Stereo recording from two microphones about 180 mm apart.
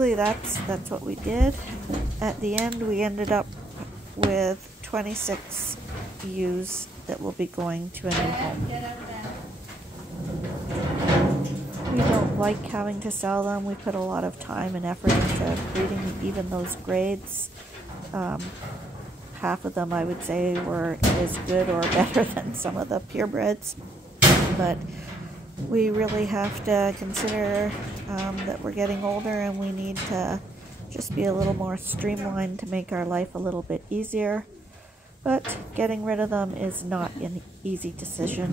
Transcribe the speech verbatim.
That's, that's what we did. At the end, we ended up with twenty-six ewes that will be going to a new home. We don't like having to sell them. We put a lot of time and effort into breeding even those grades. Um, half of them, I would say, were as good or better than some of the purebreds. But we really have to consider um, that we're getting older and we need to just be a little more streamlined to make our life a little bit easier. But getting rid of them is not an easy decision.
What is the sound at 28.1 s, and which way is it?
A woman's voice, 15° right (ahead or behind).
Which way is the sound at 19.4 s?
10° right (ahead or behind).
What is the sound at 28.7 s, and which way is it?
Speech, centre (ahead or behind).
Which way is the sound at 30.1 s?
15° right (ahead or behind).